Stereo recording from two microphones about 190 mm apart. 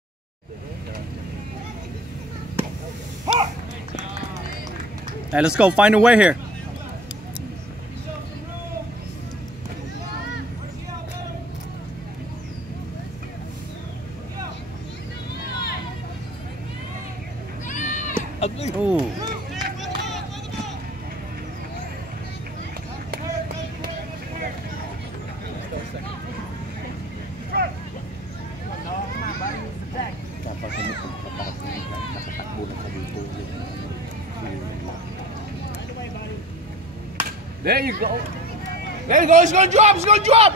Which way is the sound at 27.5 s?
55° right (ahead or behind).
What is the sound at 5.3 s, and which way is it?
Speech, 5° right (ahead or behind).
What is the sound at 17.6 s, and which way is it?
Crowd, 40° left (ahead or behind).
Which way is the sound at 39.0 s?
45° right (ahead or behind).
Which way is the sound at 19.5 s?
Centre (ahead or behind).